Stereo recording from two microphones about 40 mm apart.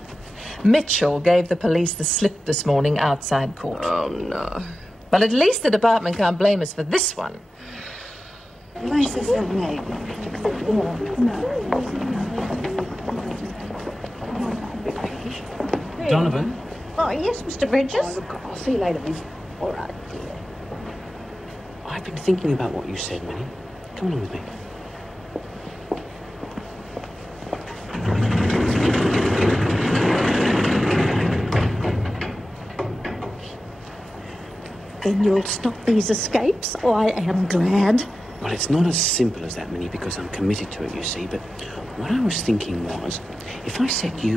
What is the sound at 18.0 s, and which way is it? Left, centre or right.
Speech, centre.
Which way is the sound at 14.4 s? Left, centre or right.
Centre.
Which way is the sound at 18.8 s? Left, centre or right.
Centre.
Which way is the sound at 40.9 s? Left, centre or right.
Left.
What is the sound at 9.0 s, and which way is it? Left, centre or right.
Speech, left.